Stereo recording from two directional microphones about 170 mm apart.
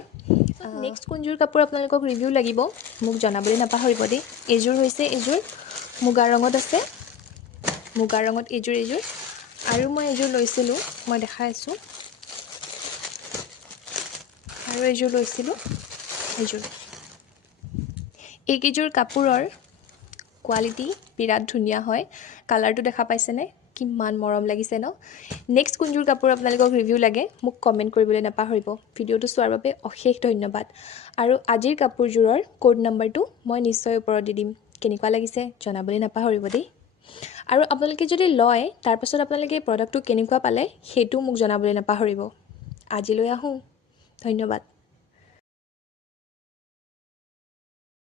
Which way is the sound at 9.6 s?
60° left (ahead or behind).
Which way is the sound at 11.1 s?
70° left (ahead or behind).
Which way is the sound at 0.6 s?
40° left (ahead or behind).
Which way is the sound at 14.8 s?
55° left (ahead or behind).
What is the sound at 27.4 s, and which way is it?
A woman's voice, 35° left (ahead or behind).